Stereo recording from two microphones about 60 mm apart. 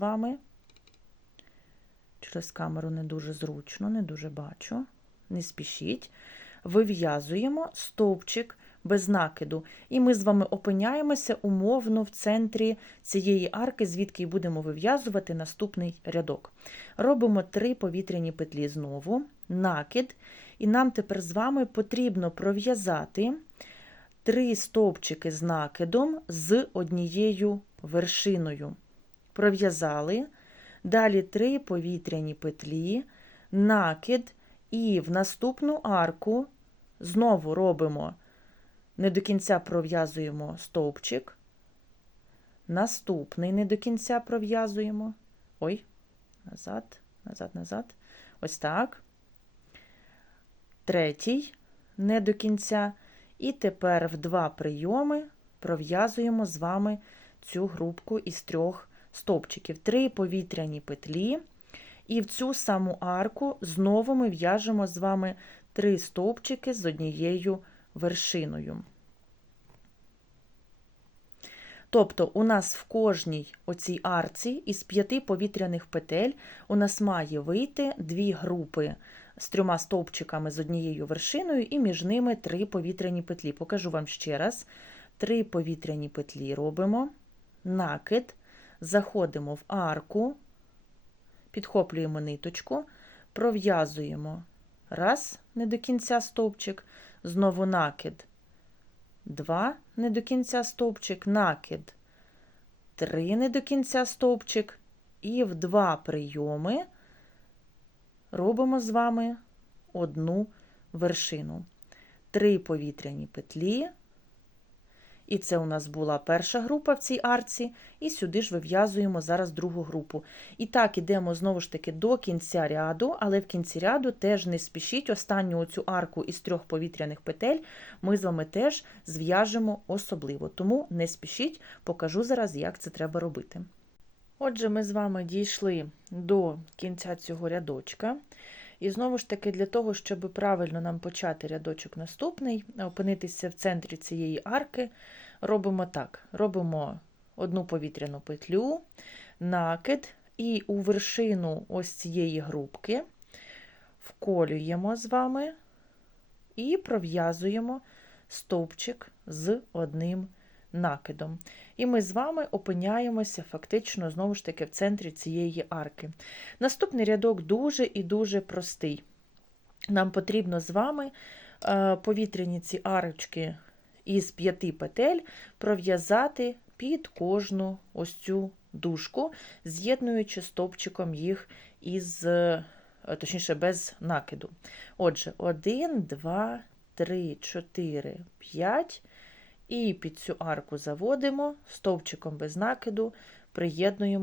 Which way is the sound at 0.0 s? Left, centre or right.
Left.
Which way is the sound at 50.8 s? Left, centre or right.
Left.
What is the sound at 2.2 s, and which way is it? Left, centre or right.
Speech, left.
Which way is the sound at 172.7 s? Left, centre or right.
Left.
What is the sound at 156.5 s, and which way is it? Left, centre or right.
Speech, left.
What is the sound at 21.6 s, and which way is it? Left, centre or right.
Speech, left.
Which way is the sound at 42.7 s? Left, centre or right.
Left.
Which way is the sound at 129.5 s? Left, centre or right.
Left.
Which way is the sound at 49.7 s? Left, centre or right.
Left.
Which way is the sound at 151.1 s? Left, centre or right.
Left.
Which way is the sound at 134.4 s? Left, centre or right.
Left.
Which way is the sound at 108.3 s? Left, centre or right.
Left.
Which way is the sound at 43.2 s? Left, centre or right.
Left.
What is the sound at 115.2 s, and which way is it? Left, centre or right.
Speech, left.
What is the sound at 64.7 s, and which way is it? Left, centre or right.
Speech, left.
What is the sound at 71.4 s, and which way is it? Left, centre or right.
Speech, left.